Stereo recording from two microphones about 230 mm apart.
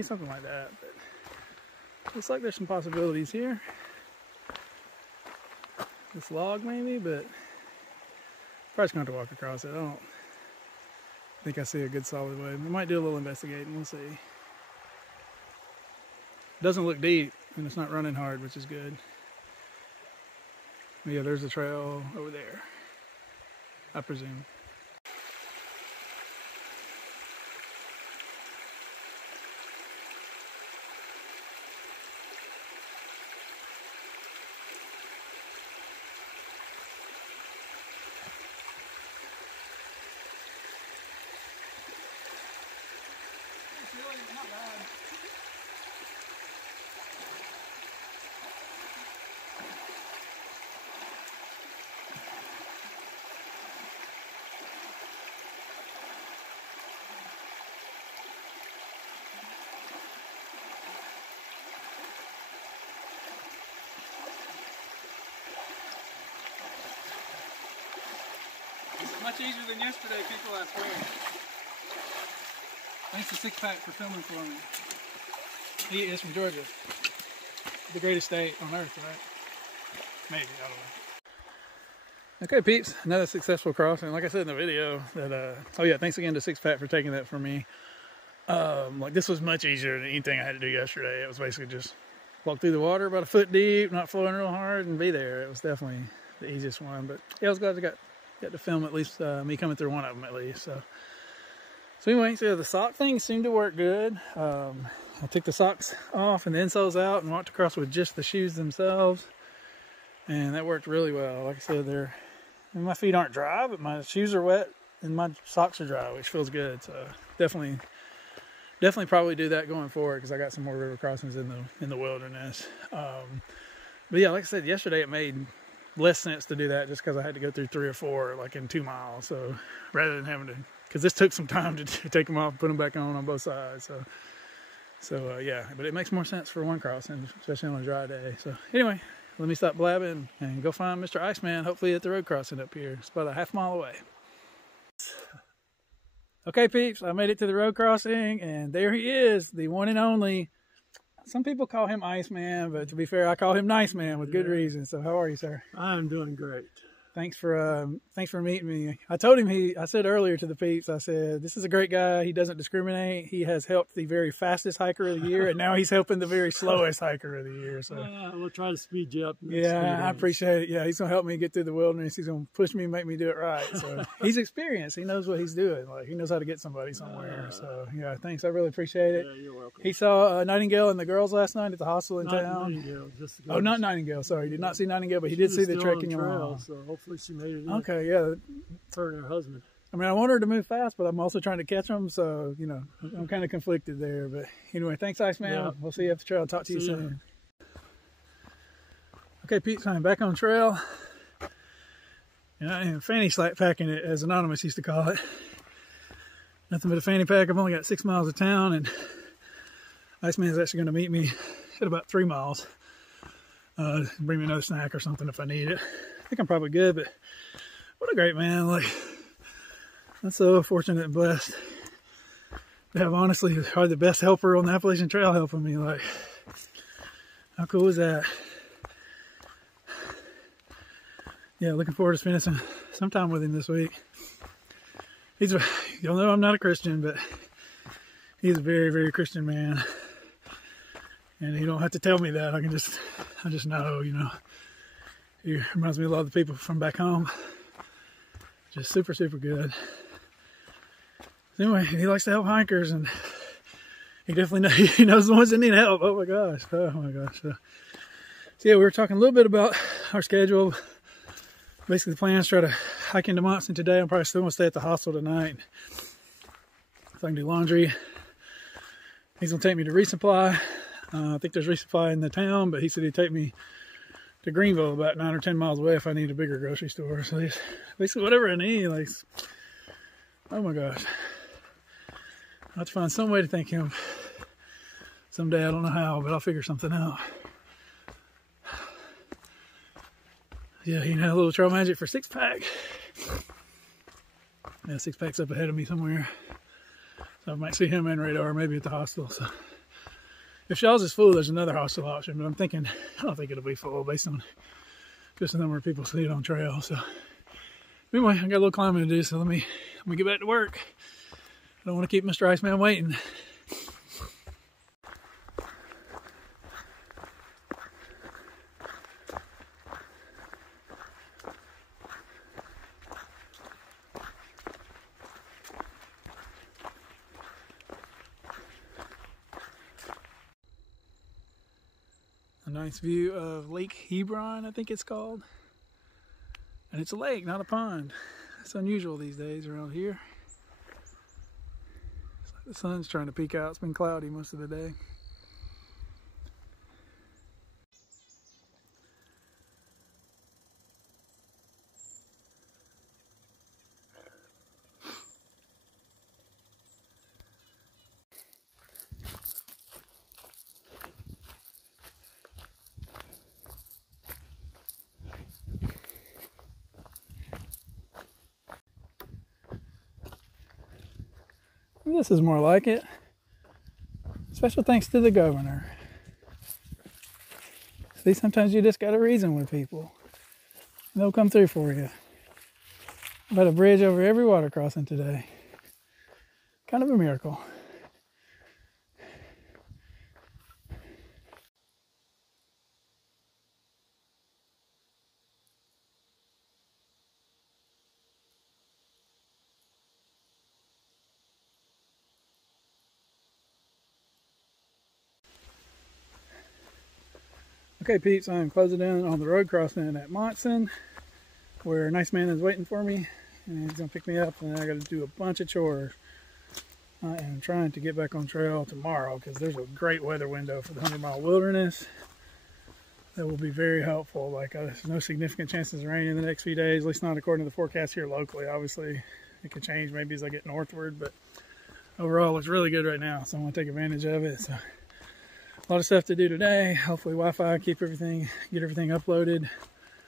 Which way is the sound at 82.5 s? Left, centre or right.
Centre.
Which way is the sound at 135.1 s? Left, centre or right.
Centre.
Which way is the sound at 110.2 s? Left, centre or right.
Centre.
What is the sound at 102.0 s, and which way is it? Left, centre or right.
Speech, centre.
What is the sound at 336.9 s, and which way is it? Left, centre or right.
Speech, centre.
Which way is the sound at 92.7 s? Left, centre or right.
Centre.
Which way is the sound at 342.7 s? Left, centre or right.
Centre.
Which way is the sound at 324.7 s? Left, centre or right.
Centre.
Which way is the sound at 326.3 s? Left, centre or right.
Centre.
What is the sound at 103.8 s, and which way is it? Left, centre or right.
Speech, centre.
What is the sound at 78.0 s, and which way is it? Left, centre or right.
Speech, right.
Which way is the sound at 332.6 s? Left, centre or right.
Centre.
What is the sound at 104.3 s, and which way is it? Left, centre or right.
Speech, centre.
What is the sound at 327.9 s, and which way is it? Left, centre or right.
Walk, centre.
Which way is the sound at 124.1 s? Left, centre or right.
Centre.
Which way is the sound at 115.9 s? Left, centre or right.
Centre.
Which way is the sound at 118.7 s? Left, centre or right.
Centre.